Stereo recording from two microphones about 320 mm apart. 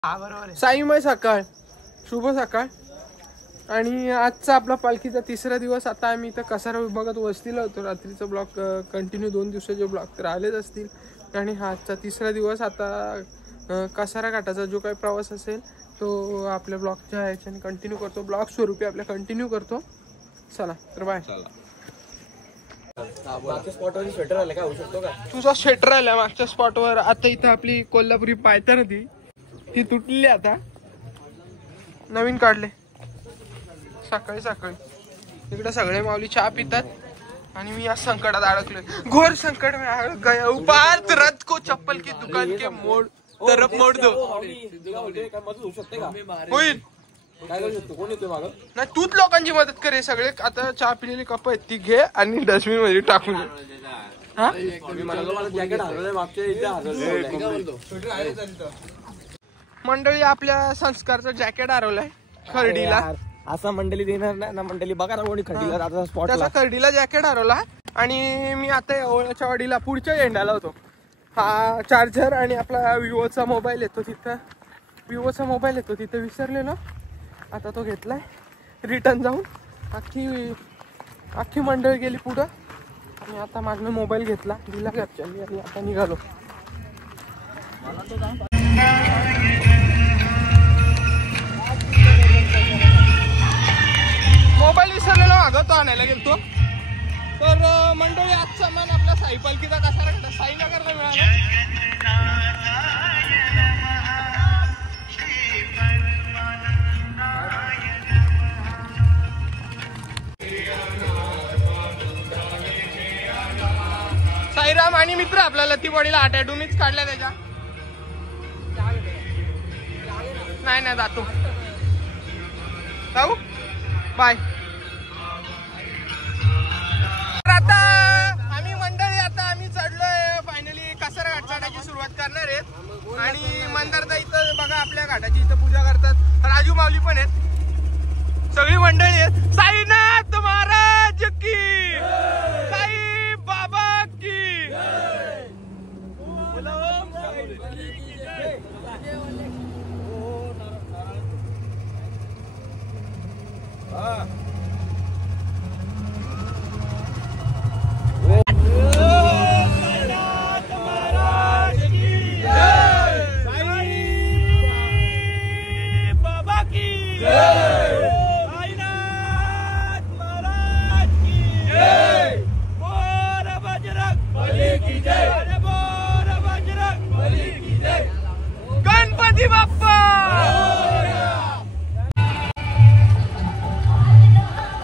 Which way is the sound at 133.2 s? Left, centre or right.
Centre.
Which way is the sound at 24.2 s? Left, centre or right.
Centre.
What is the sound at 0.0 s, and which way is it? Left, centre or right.
Speech, centre.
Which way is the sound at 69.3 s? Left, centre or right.
Centre.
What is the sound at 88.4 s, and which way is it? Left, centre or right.
Music, left.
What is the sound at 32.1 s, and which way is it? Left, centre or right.
Speech, centre.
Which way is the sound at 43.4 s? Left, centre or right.
Centre.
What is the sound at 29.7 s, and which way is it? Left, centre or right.
Speech, left.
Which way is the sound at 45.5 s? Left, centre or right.
Centre.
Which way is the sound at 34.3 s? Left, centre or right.
Centre.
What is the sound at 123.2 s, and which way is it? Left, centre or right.
Speech, centre.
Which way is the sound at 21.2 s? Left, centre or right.
Centre.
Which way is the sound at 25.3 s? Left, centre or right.
Centre.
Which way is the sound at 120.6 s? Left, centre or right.
Centre.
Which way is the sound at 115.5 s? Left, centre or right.
Centre.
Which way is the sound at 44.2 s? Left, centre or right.
Left.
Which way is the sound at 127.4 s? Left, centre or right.
Centre.